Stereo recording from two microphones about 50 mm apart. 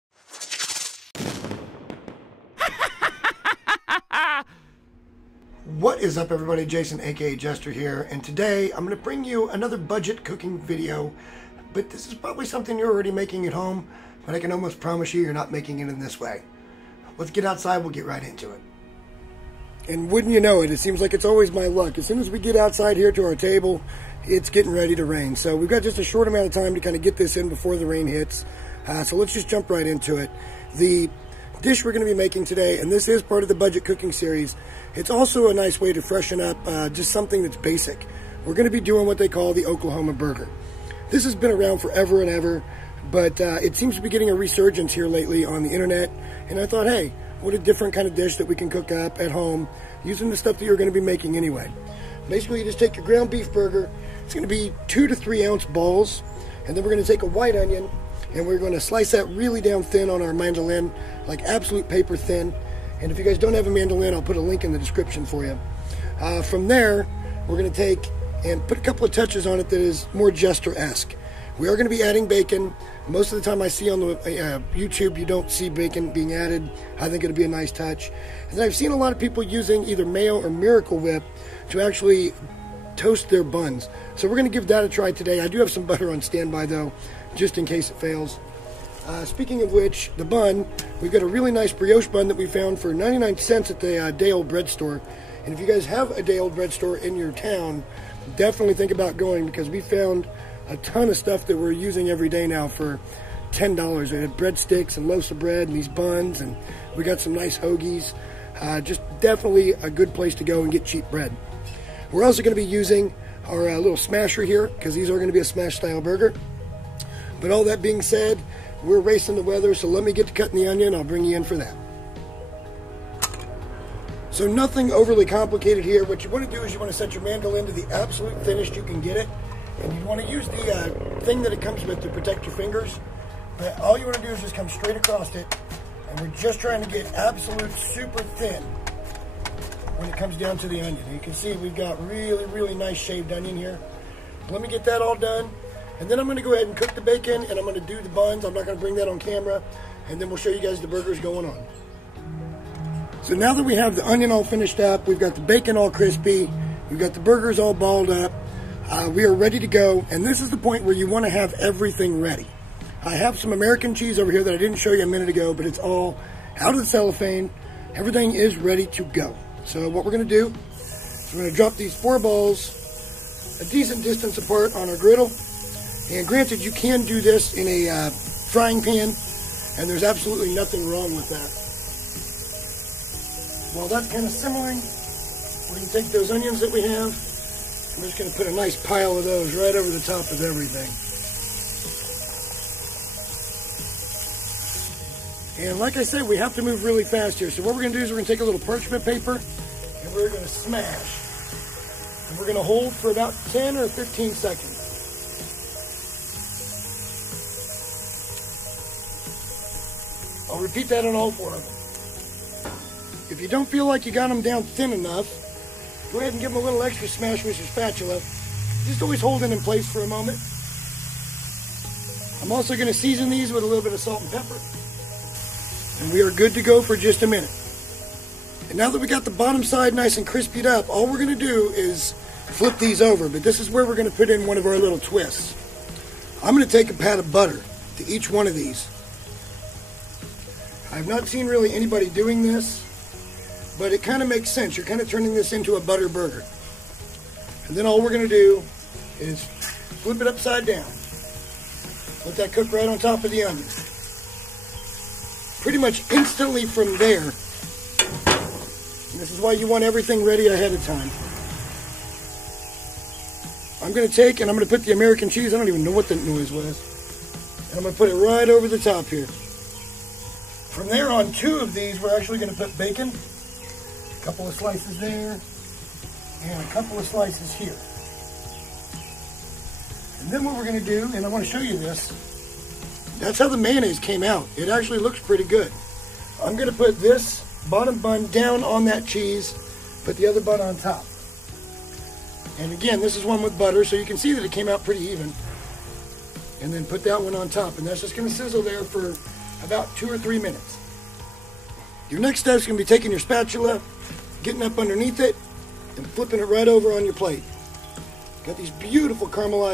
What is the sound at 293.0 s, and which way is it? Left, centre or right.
Speech, centre.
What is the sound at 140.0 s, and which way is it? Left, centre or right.
A man's voice, left.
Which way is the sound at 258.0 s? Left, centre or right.
Left.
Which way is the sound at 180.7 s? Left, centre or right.
Right.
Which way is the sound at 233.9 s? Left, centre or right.
Right.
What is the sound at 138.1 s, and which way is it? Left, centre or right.
Speech, left.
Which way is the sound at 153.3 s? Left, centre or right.
Right.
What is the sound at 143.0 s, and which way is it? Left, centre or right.
A man's voice, left.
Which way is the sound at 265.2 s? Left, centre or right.
Right.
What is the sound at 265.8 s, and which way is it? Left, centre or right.
Speech, centre.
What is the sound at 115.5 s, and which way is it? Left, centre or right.
Speech, centre.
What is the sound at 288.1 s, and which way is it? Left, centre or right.
Speech, centre.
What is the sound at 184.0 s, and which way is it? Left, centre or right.
Speech, left.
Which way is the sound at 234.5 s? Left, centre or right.
Right.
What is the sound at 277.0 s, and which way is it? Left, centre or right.
Speech, left.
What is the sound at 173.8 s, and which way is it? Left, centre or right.
Speech, left.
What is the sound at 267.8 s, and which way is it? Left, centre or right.
Speech, centre.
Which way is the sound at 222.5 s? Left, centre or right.
Centre.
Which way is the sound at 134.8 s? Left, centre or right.
Left.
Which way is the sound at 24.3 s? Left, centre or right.
Right.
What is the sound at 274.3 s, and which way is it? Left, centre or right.
Speech, left.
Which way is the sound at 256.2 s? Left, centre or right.
Centre.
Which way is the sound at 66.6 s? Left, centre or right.
Right.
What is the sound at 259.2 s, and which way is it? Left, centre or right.
A man's voice, right.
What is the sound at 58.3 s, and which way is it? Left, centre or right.
Speech, centre.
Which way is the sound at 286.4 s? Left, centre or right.
Left.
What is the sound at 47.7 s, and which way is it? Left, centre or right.
Speech, right.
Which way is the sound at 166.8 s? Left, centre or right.
Right.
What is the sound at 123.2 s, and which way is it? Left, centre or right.
Music, left.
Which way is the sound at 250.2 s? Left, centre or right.
Centre.